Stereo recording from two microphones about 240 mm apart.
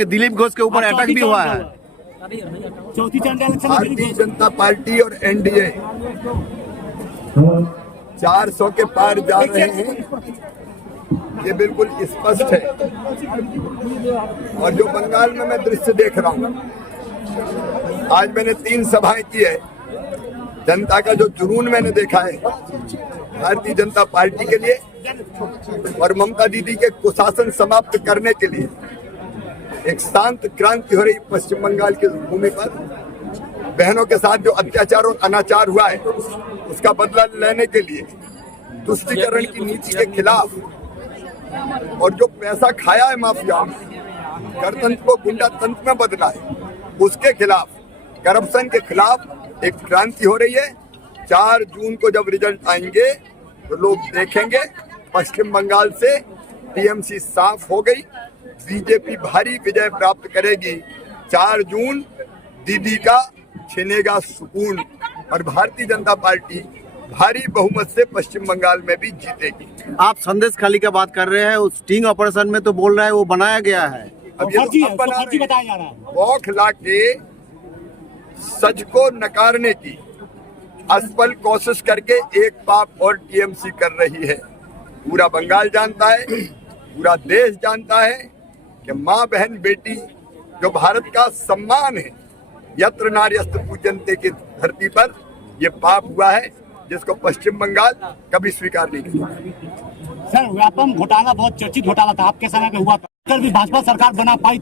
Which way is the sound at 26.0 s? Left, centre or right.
Centre.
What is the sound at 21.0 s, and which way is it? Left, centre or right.
A man's voice, centre.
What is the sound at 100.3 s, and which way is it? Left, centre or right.
A man's voice, left.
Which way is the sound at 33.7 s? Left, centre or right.
Centre.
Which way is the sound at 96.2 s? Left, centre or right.
Centre.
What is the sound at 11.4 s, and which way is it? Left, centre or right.
Speech, centre.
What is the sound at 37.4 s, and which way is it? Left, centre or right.
A man's voice, centre.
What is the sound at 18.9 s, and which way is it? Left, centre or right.
Speech, centre.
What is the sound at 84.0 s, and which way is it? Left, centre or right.
A man's voice, centre.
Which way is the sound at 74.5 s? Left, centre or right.
Left.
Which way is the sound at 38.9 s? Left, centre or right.
Centre.